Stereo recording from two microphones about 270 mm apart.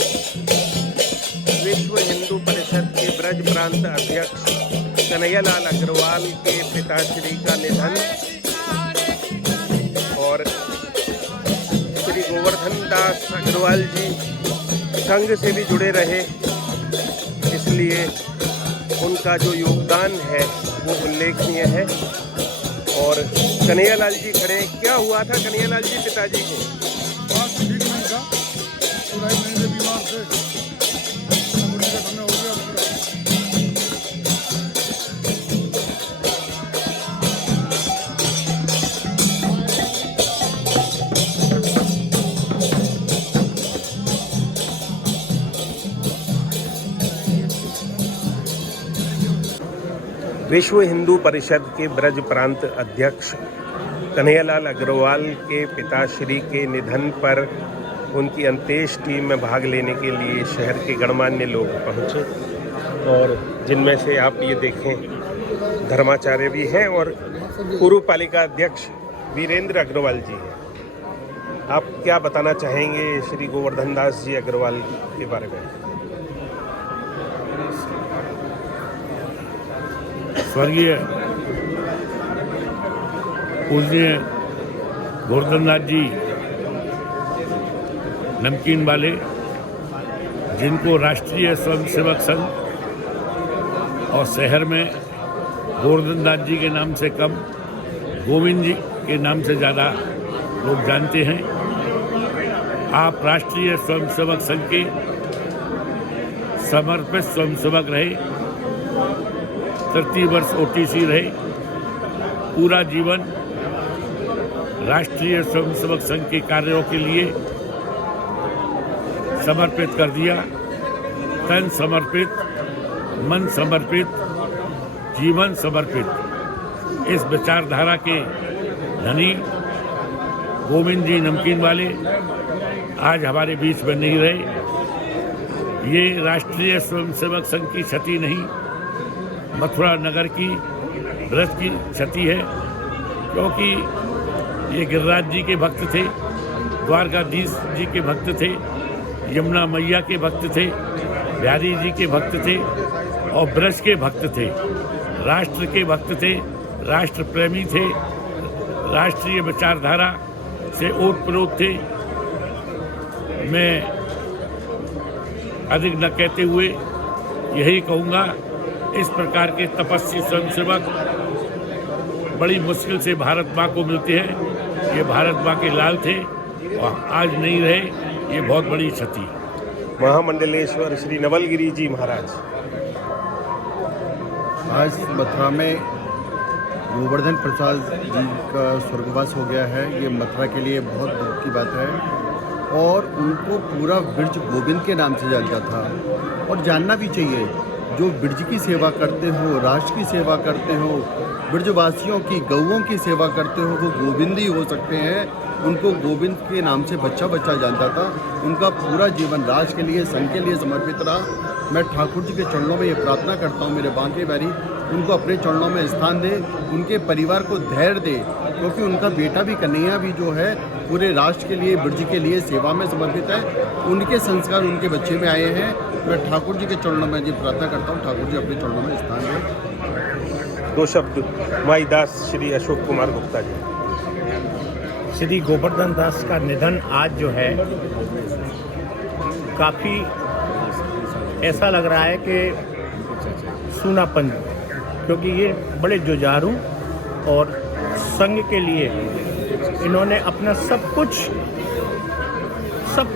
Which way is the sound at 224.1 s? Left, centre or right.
Centre.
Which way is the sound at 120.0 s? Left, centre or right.
Left.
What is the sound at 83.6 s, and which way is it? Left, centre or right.
Speech, left.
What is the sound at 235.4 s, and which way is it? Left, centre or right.
Speech, left.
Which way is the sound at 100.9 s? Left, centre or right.
Left.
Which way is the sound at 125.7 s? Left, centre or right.
Left.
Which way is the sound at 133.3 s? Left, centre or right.
Left.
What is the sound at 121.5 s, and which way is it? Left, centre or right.
Speech, left.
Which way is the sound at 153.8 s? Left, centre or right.
Left.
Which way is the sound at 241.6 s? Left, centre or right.
Centre.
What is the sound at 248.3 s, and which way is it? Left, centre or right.
Speech, left.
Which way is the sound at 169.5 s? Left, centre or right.
Left.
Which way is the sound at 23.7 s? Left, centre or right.
Centre.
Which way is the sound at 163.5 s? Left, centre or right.
Left.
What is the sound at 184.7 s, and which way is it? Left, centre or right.
Speech, centre.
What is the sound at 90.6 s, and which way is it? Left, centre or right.
Speech, left.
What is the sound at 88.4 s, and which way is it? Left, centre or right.
Speech, left.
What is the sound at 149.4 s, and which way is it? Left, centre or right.
A man's voice, left.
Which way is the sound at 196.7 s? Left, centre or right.
Centre.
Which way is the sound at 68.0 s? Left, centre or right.
Centre.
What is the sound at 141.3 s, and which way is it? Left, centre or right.
A man's voice, left.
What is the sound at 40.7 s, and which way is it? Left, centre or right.
Music, right.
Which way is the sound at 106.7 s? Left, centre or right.
Left.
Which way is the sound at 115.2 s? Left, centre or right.
Left.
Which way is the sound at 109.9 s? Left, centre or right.
Left.